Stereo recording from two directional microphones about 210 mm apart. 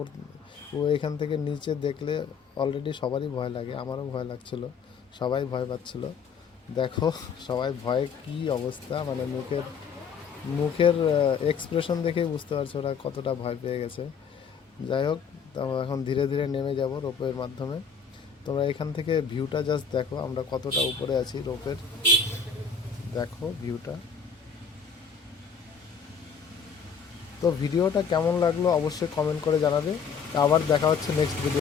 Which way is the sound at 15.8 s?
25° left (ahead or behind).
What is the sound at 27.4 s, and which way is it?
Speech, 15° left (ahead or behind).